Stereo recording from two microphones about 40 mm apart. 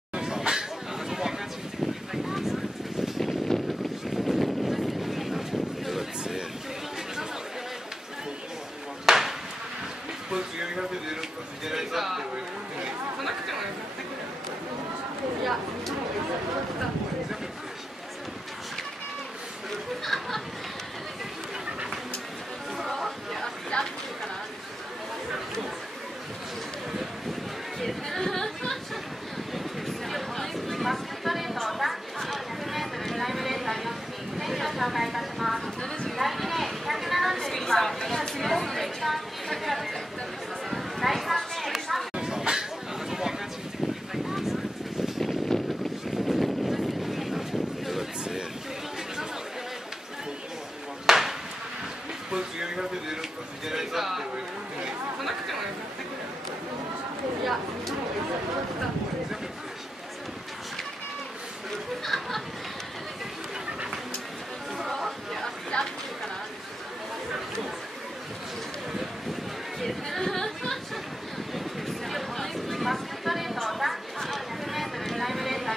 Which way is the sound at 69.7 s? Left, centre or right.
Centre.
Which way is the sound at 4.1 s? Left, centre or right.
Centre.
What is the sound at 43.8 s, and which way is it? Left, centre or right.
Boat, centre.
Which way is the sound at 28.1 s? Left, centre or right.
Centre.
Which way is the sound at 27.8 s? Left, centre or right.
Centre.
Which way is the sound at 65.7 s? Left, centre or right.
Left.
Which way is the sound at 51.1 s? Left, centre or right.
Centre.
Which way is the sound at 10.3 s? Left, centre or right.
Centre.